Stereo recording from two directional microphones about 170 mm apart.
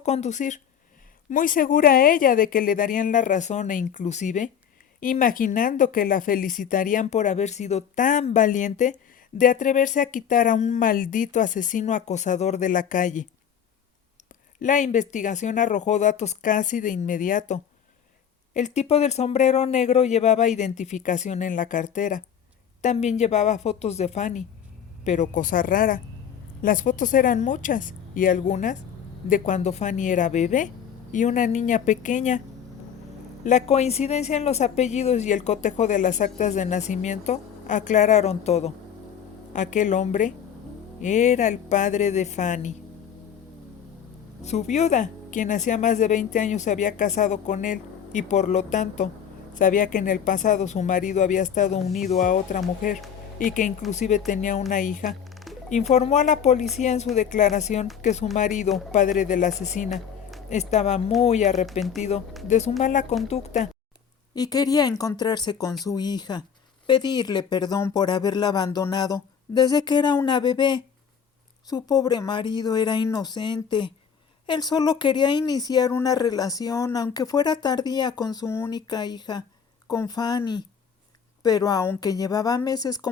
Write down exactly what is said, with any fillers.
conducir, muy segura ella de que le darían la razón e inclusive imaginando que la felicitarían por haber sido tan valiente de atreverse a quitar a un maldito asesino acosador de la calle. La investigación arrojó datos casi de inmediato. El tipo del sombrero negro llevaba identificación en la cartera. También llevaba fotos de Fanny, pero cosa rara, las fotos eran muchas y algunas de cuando Fanny era bebé y una niña pequeña. La coincidencia en los apellidos y el cotejo de las actas de nacimiento aclararon todo. Aquel hombre era el padre de Fanny. Su viuda, quien hacía más de veinte años se había casado con él y por lo tanto sabía que en el pasado su marido había estado unido a otra mujer y que inclusive tenía una hija, informó a la policía en su declaración que su marido, padre de la asesina, estaba muy arrepentido de su mala conducta y quería encontrarse con su hija, pedirle perdón por haberla abandonado desde que era una bebé. Su pobre marido era inocente. Él solo quería iniciar una relación, aunque fuera tardía, con su única hija, con Fanny. Pero aunque llevaba meses con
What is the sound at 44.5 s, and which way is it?
Speech, 40° left (ahead or behind).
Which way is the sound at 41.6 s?
45° left (ahead or behind).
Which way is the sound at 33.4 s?
45° left (ahead or behind).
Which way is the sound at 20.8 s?
45° left (ahead or behind).